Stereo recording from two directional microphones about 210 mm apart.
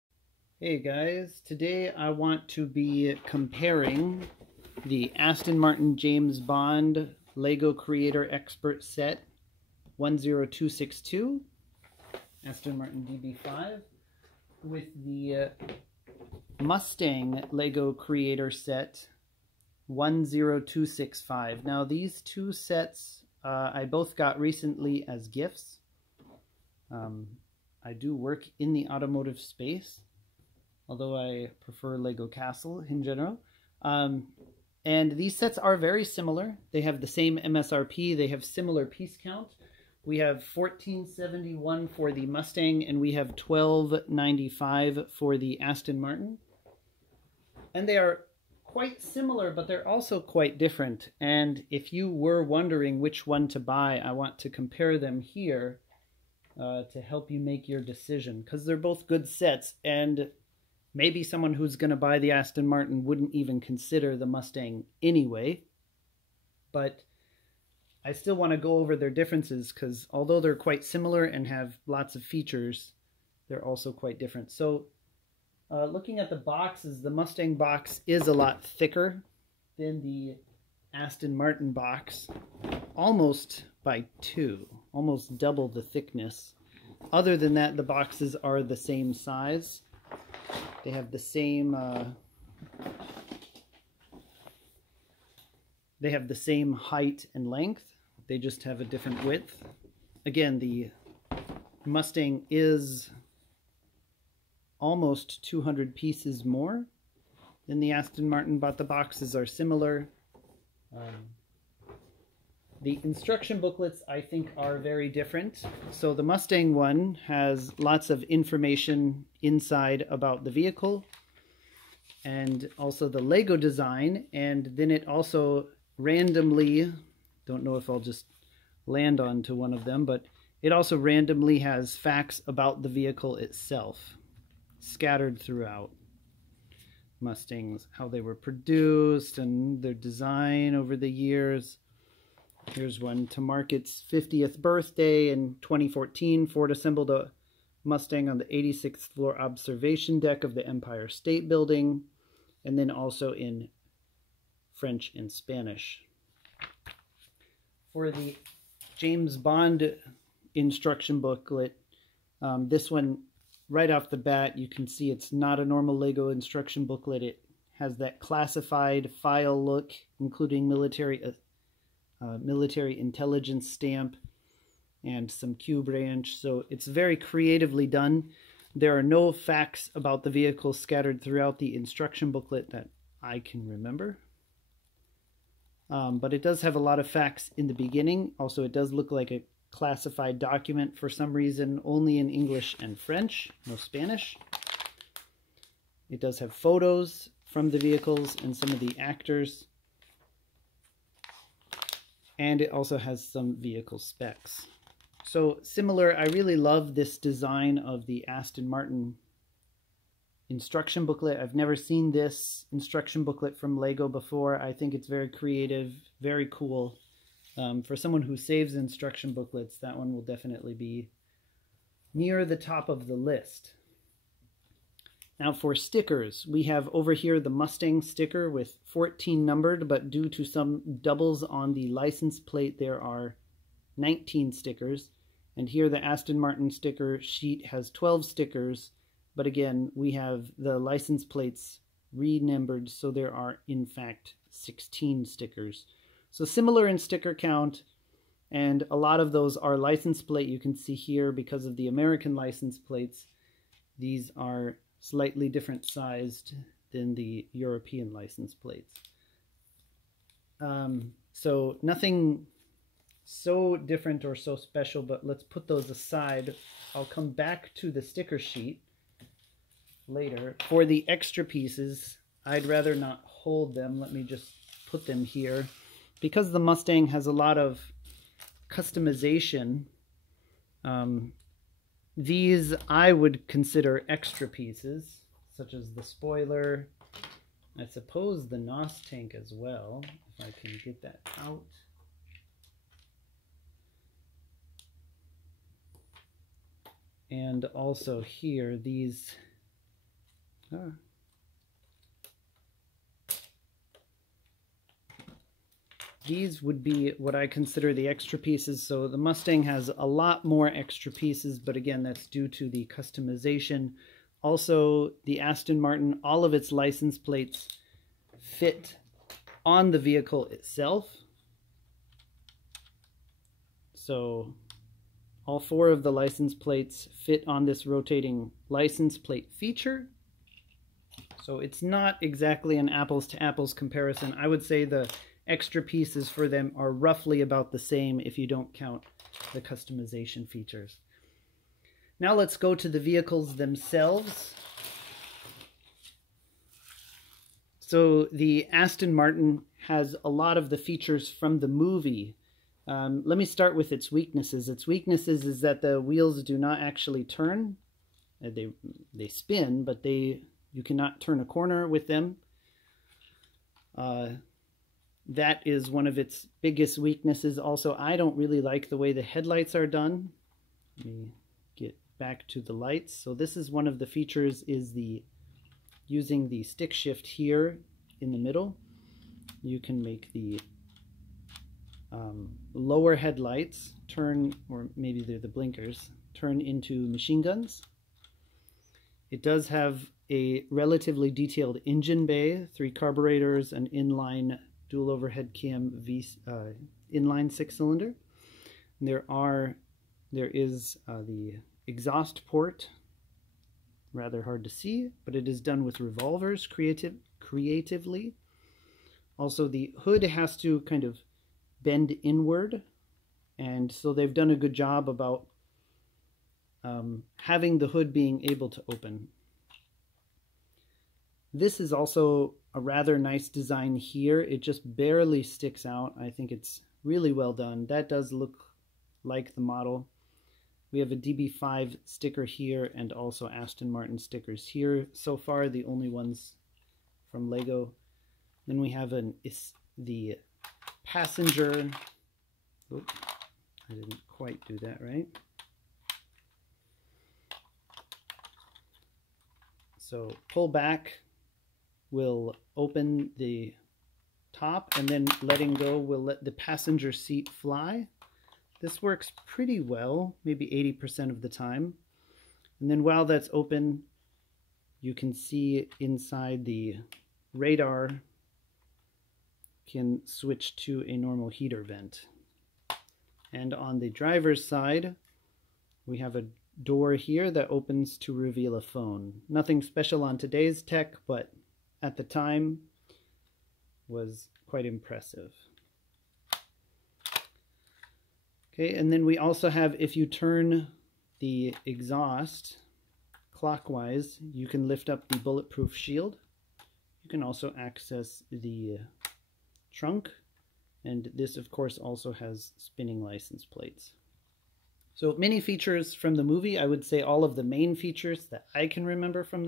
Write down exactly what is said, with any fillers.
Hey guys, today I want to be comparing the Aston Martin James Bond Lego Creator Expert Set one zero two six two, Aston Martin D B five, with the uh, Mustang Lego Creator Set one zero two six five. Now these two sets uh, I both got recently as gifts. Um, I do work in the automotive space, although I prefer Lego Castle in general. Um, and these sets are very similar. They have the same M S R P. They have similar piece count. We have fourteen seventy-one for the Mustang, and we have twelve ninety-five for the Aston Martin. And they are quite similar, but they're also quite different. And if you were wondering which one to buy, I want to compare them here uh, to help you make your decision, because they're both good sets, and maybe someone who's going to buy the Aston Martin wouldn't even consider the Mustang anyway. But I still want to go over their differences, because although they're quite similar and have lots of features, they're also quite different. So uh, looking at the boxes, the Mustang box is a lot thicker than the Aston Martin box, almost by two, almost double the thickness. Other than that, the boxes are the same size. They have the same uh, they have the same height and length. They just have a different width. Again, the Mustang is almost two hundred pieces more than the Aston Martin, but the boxes are similar. Um, the instruction booklets, I think, are very different. So the Mustang one has lots of information inside about the vehicle and also the Lego design, and then it also randomly, don't know if I'll just land onto one of them, but it also randomly has facts about the vehicle itself scattered throughout. Mustangs, how they were produced and their design over the years. Here's one to mark its fiftieth birthday. In twenty fourteen, Ford assembled a Mustang on the eighty-sixth floor observation deck of the Empire State Building, and then also in French and Spanish. For the James Bond instruction booklet, um, this one, right off the bat, you can see it's not a normal Lego instruction booklet. It has that classified file look, including military uh, uh, military intelligence stamp and some Q branch. So it's very creatively done. There are no facts about the vehicle scattered throughout the instruction booklet that I can remember. Um, but it does have a lot of facts in the beginning. Also, it does look like a classified document for some reason, only in English and French, no Spanish. It does have photos from the vehicles and some of the actors. And it also has some vehicle specs. So similar, I really love this design of the Aston Martin instruction booklet. I've never seen this instruction booklet from Lego before. I think it's very creative, very cool. Um, for someone who saves instruction booklets, that one will definitely be near the top of the list. Now for stickers, we have over here the Mustang sticker with fourteen numbered, but due to some doubles on the license plate, there are nineteen stickers. And here the Aston Martin sticker sheet has twelve stickers, but again, we have the license plates renumbered, so there are in fact sixteen stickers. So similar in sticker count, and a lot of those are license plate. You can see here, because of the American license plates, these are slightly different sized than the European license plates. Um, so nothing so different or so special, but let's put those aside. I'll come back to the sticker sheet later. For the extra pieces, I'd rather not hold them. Let me just put them here. Because the Mustang has a lot of customization, um, these I would consider extra pieces, such as the spoiler, I suppose the N O S tank as well, if I can get that out. And also here, these, ah, these would be what I consider the extra pieces. So the Mustang has a lot more extra pieces, but again, that's due to the customization. Also, the Aston Martin, all of its license plates fit on the vehicle itself. So all four of the license plates fit on this rotating license plate feature. So it's not exactly an apples to apples comparison. I would say the extra pieces for them are roughly about the same if you don't count the customization features. Now let's go to the vehicles themselves. So the Aston Martin has a lot of the features from the movie. Um, let me start with its weaknesses. Its weaknesses is that the wheels do not actually turn. They, they spin, but they you cannot turn a corner with them. Uh, that is one of its biggest weaknesses. Also, I don't really like the way the headlights are done. Let me get back to the lights. So this is one of the features, is the using the stick shift here in the middle. You can make the um, lower headlights turn, or maybe they're the blinkers, turn into machine guns. It does have a relatively detailed engine bay, three carburetors, an inline dual overhead cam V uh, inline six cylinder. And there are there is uh, the exhaust port, rather hard to see, but it is done with revolvers creative creatively. Also, the hood has to kind of bend inward, and so they've done a good job about um, having the hood being able to open. This is also a rather nice design here. It just barely sticks out. I think it's really well done. That does look like the model. We have a D B five sticker here and also Aston Martin stickers here. So far, the only ones from Lego. Then we have an is the passenger. Oops, I didn't quite do that right. So pull back will open the top, and then letting go will let the passenger seat fly. This works pretty well, maybe eighty percent of the time. And then while that's open, you can see inside the radar can switch to a normal heater vent. And on the driver's side, we have a door here that opens to reveal a phone. Nothing special on today's tech, but at the time was quite impressive. Okay, and then we also have, if you turn the exhaust clockwise, you can lift up the bulletproof shield. You can also access the trunk, and this of course also has spinning license plates. So many features from the movie. I would say all of the main features that I can remember from the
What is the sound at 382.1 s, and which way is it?
Speech, 30° left (ahead or behind).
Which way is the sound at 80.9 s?
50° left (ahead or behind).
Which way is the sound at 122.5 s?
45° left (ahead or behind).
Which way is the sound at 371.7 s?
25° left (ahead or behind).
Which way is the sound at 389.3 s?
35° left (ahead or behind).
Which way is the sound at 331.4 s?
55° left (ahead or behind).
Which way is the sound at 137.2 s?
45° left (ahead or behind).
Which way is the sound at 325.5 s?
25° left (ahead or behind).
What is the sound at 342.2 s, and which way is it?
Speech, 45° left (ahead or behind).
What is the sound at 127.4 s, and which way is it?
Speech, 50° left (ahead or behind).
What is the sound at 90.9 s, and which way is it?
Speech, 25° left (ahead or behind).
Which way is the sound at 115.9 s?
45° left (ahead or behind).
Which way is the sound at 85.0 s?
30° left (ahead or behind).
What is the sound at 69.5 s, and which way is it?
Speech, 45° left (ahead or behind).